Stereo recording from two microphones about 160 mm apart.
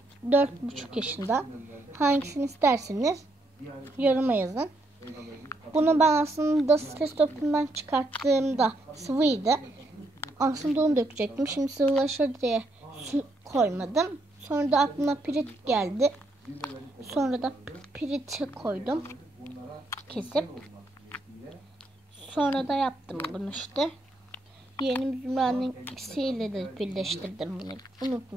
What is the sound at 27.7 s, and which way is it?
Speech, 25° left (ahead or behind).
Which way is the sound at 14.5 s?
20° right (ahead or behind).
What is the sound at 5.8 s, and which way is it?
Speech, 15° right (ahead or behind).